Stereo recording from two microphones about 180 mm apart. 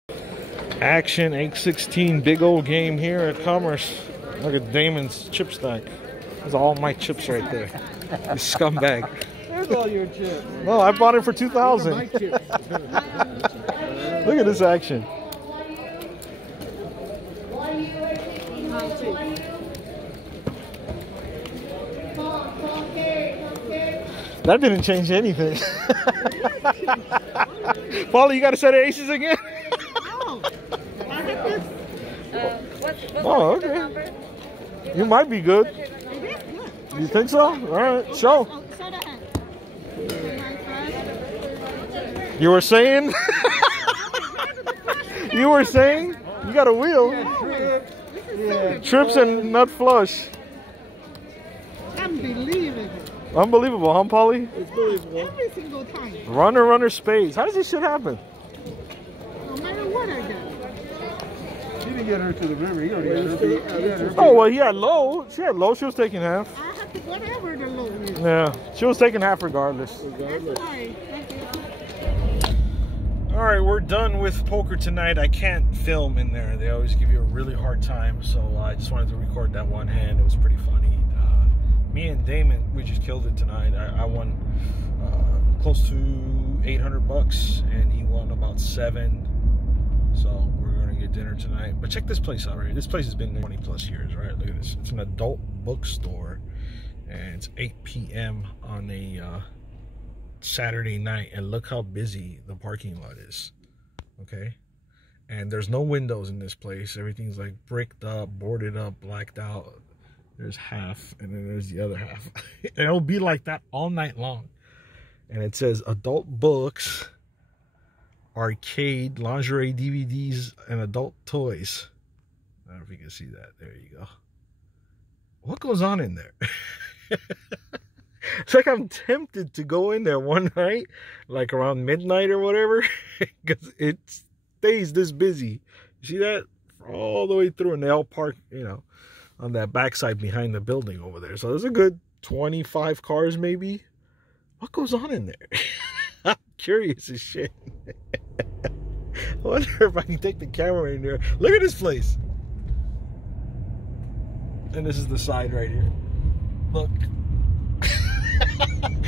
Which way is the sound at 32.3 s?
55° right (ahead or behind).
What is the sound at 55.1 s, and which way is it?
Speech, 20° left (ahead or behind).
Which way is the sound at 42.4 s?
5° right (ahead or behind).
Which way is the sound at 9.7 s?
55° right (ahead or behind).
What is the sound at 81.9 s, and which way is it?
Speech, 5° right (ahead or behind).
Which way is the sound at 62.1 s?
60° right (ahead or behind).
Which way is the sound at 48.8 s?
10° right (ahead or behind).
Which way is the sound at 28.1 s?
5° right (ahead or behind).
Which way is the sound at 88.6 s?
10° right (ahead or behind).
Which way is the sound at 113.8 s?
5° right (ahead or behind).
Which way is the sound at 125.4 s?
5° left (ahead or behind).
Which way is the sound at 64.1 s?
10° right (ahead or behind).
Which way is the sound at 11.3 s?
20° right (ahead or behind).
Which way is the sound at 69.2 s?
20° right (ahead or behind).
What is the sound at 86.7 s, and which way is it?
Speech, 10° right (ahead or behind).